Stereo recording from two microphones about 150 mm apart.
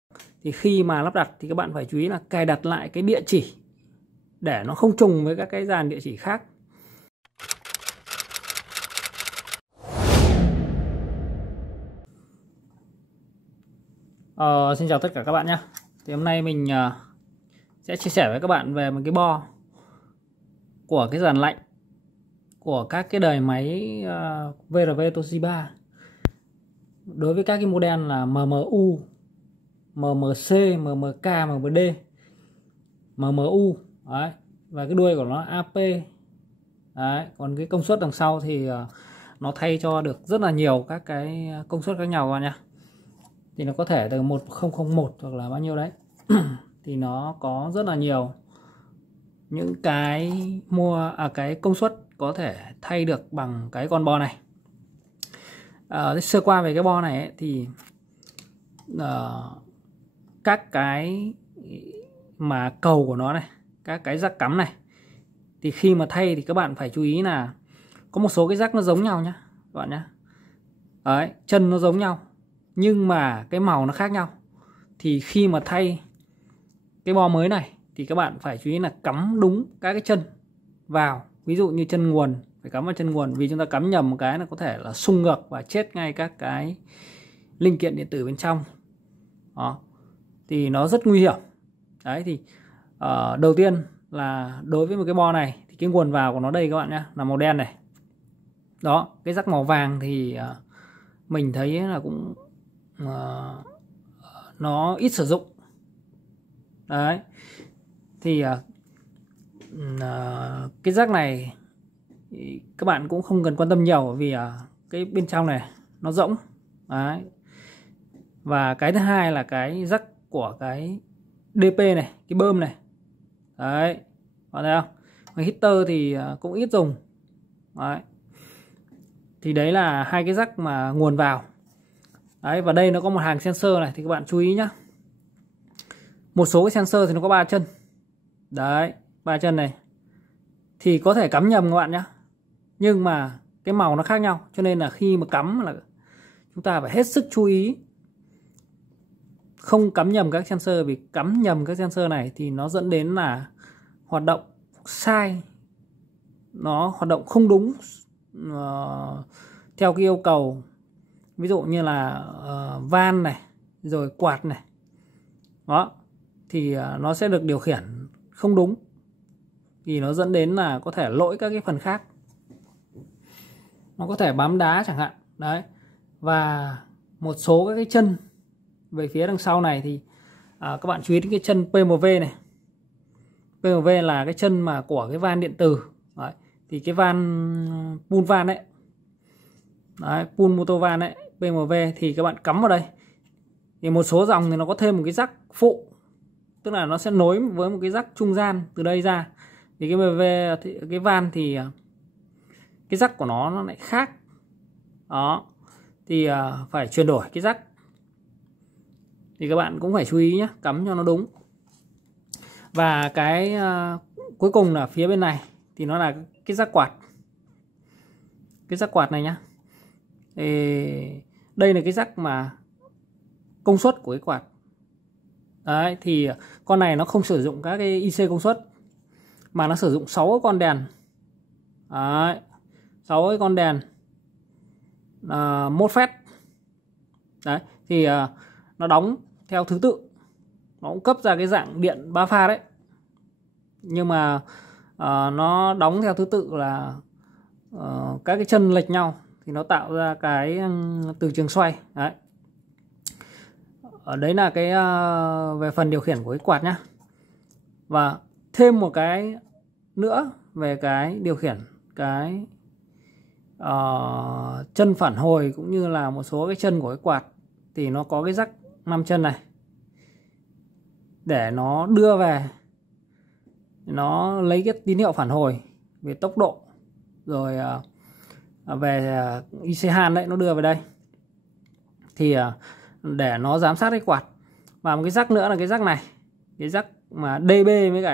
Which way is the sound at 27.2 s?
30° left (ahead or behind).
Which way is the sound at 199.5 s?
15° right (ahead or behind).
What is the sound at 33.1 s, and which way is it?
Speech, 30° left (ahead or behind).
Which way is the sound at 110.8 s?
10° right (ahead or behind).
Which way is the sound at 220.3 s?
15° right (ahead or behind).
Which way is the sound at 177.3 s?
30° left (ahead or behind).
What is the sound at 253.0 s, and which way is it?
Clicking, 25° right (ahead or behind).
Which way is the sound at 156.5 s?
20° right (ahead or behind).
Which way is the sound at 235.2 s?
20° right (ahead or behind).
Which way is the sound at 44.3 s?
35° left (ahead or behind).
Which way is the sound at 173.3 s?
35° left (ahead or behind).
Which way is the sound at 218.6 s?
20° right (ahead or behind).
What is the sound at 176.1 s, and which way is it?
Speech, 25° left (ahead or behind).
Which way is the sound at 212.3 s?
20° left (ahead or behind).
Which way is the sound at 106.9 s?
20° left (ahead or behind).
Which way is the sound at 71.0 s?
5° right (ahead or behind).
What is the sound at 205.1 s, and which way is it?
Speech, 15° right (ahead or behind).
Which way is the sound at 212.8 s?
Centre (ahead or behind).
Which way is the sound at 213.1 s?
10° right (ahead or behind).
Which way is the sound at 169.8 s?
15° right (ahead or behind).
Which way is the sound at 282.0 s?
25° right (ahead or behind).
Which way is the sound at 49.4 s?
20° left (ahead or behind).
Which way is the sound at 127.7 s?
10° right (ahead or behind).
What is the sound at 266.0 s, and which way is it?
Speech, 20° right (ahead or behind).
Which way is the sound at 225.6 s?
10° right (ahead or behind).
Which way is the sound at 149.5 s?
15° right (ahead or behind).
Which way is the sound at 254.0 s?
20° right (ahead or behind).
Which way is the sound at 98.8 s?
10° right (ahead or behind).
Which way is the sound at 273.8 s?
20° right (ahead or behind).